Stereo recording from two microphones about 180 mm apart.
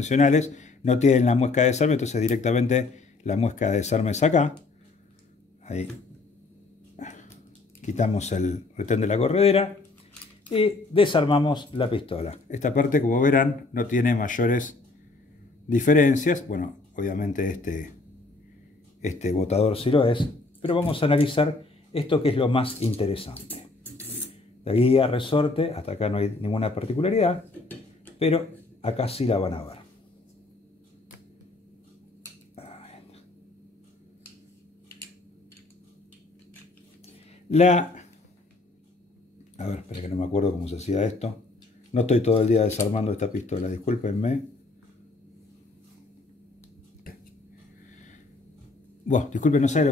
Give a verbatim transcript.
profesionales no tienen la muesca de desarme, entonces directamente la muesca de desarme es acá. Ahí quitamos el retén de la corredera y desarmamos la pistola. Esta parte, como verán, no tiene mayores diferencias. Bueno, obviamente este, este botador sí lo es, pero vamos a analizar esto que es lo más interesante. La guía, resorte, hasta acá no hay ninguna particularidad, pero acá sí la van a ver. La... A ver, espera que no me acuerdo cómo se hacía esto. No estoy todo el día desarmando esta pistola, discúlpenme. Bueno, disculpen, no sé lo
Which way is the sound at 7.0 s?
40° left (ahead or behind).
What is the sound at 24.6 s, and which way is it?
Speech, 35° left (ahead or behind).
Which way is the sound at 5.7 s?
40° left (ahead or behind).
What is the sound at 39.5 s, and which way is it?
Speech, 40° left (ahead or behind).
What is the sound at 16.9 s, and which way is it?
Speech, 45° left (ahead or behind).